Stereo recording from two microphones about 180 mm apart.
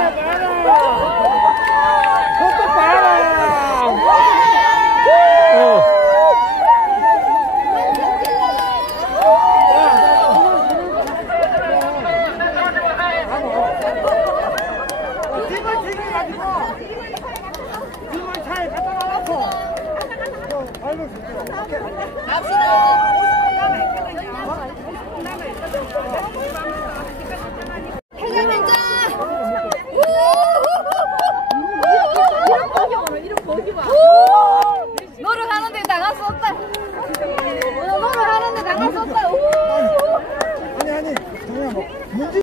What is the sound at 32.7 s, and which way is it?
Chatter, 10° right (ahead or behind).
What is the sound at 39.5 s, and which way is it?
Chop, 10° right (ahead or behind).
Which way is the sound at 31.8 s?
20° right (ahead or behind).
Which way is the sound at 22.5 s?
25° left (ahead or behind).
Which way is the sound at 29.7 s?
40° right (ahead or behind).